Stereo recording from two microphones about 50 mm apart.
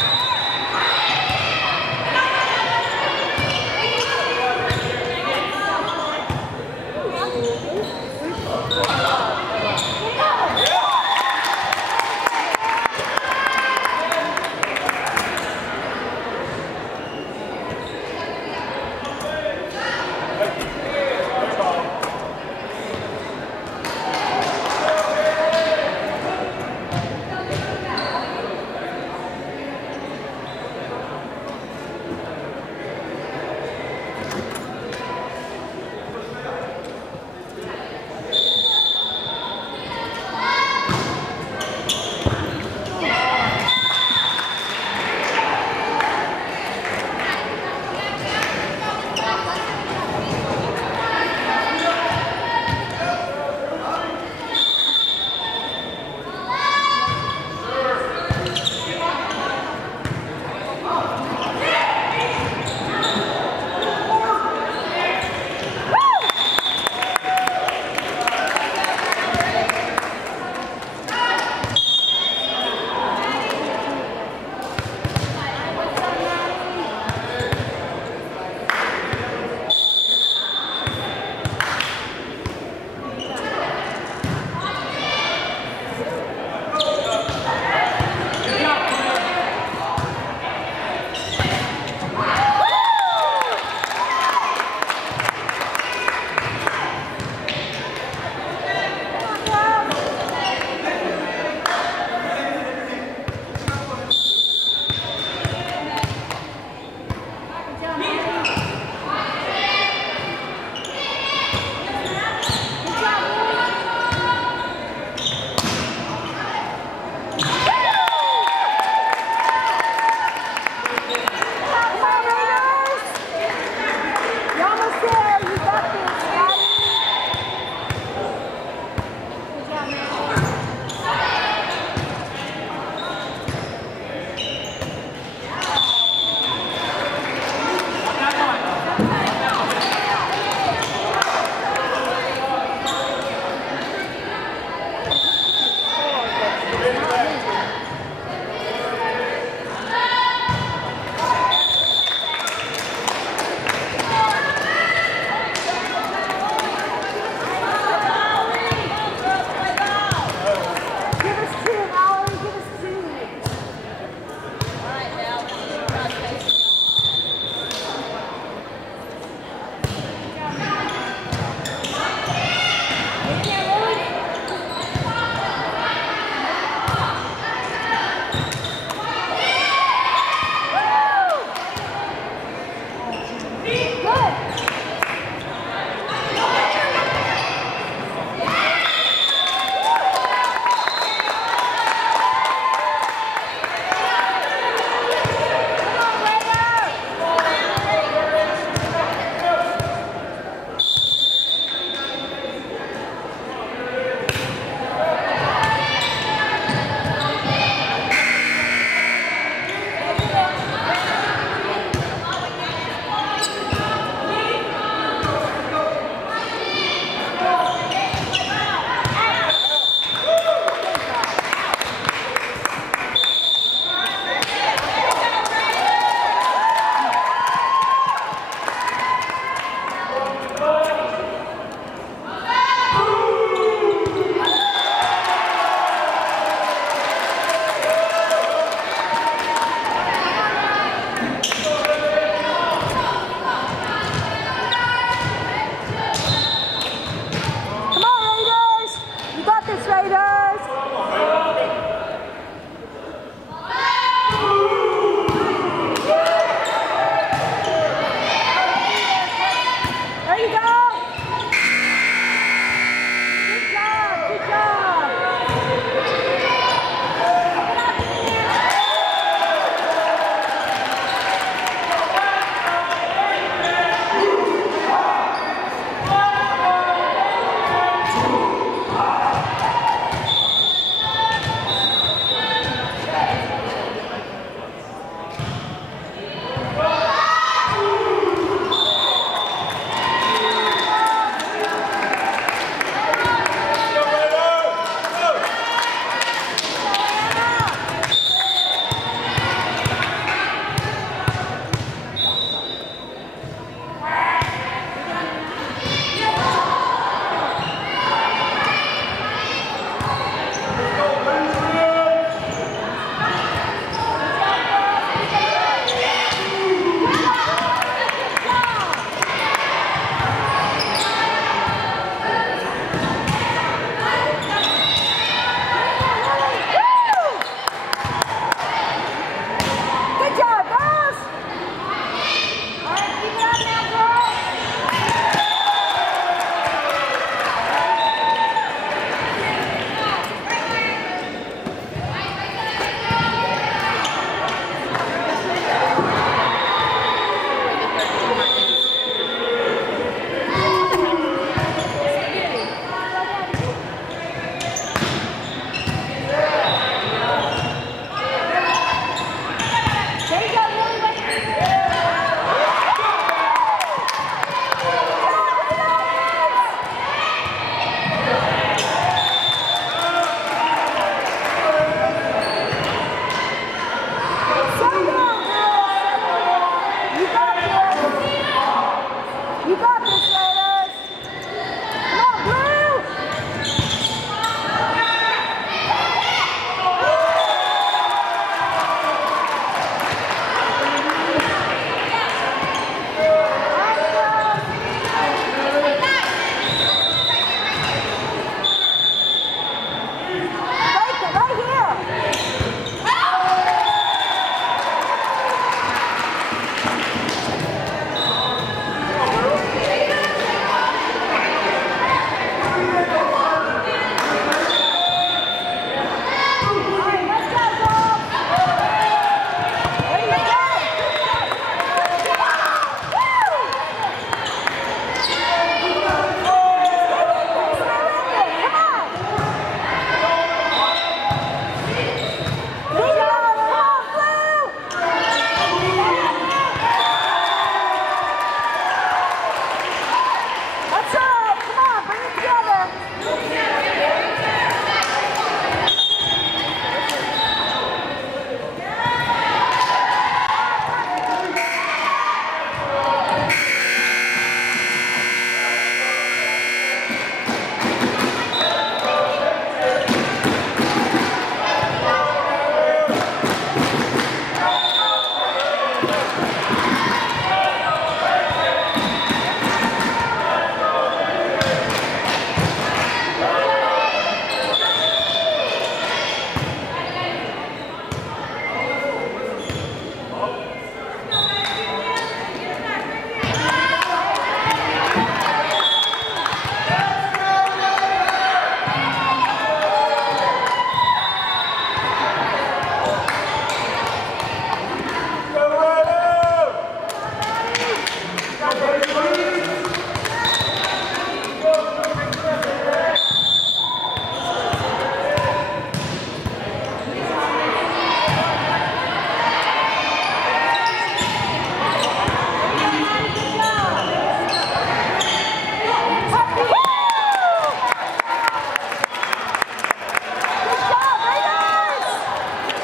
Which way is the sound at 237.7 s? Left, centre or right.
Centre.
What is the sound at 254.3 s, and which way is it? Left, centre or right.
Music, centre.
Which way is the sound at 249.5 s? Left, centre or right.
Right.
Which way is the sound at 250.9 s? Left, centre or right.
Centre.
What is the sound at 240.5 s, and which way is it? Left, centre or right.
Basketball bounce, right.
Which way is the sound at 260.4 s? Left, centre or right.
Right.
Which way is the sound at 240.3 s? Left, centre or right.
Centre.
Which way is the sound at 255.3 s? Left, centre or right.
Centre.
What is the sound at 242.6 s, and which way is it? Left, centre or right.
Basketball bounce, left.